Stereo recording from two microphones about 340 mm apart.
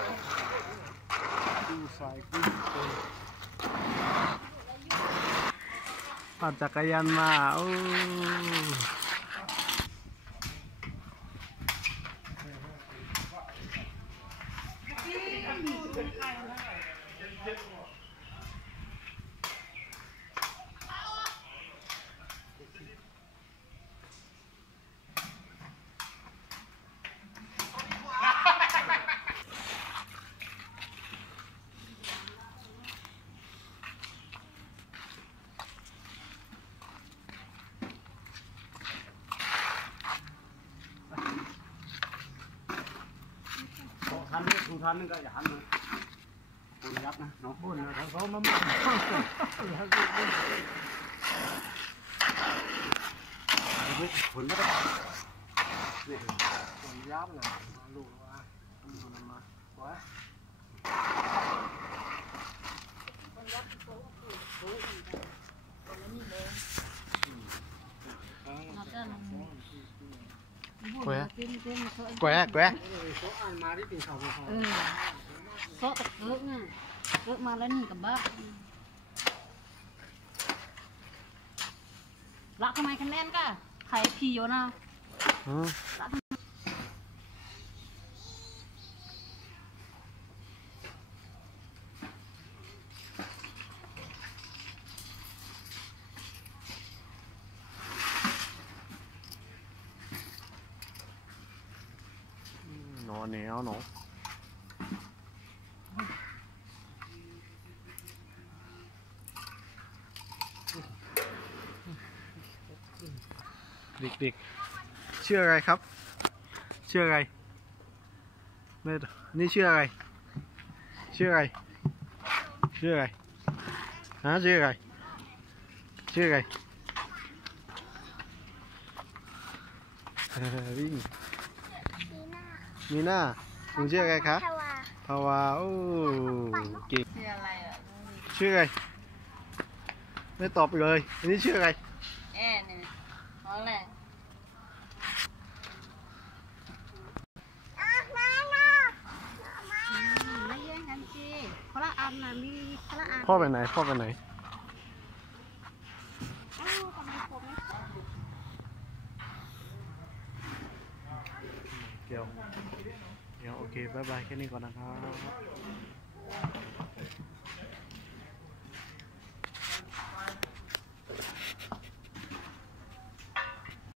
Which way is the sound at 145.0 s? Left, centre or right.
Centre.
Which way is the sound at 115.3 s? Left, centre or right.
Centre.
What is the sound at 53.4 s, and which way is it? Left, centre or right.
Skateboard, centre.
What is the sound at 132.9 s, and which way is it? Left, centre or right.
Speech, centre.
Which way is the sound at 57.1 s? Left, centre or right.
Centre.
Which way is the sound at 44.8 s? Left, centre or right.
Centre.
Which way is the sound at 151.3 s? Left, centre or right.
Centre.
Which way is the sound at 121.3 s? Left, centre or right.
Centre.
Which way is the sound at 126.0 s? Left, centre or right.
Centre.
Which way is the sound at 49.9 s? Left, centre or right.
Centre.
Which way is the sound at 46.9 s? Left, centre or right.
Centre.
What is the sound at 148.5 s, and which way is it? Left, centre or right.
Cat, centre.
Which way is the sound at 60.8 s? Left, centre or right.
Centre.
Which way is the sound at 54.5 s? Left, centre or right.
Centre.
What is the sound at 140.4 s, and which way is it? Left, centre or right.
Speech, centre.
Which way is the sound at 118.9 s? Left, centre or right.
Centre.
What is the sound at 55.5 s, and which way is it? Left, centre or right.
Vehicle, centre.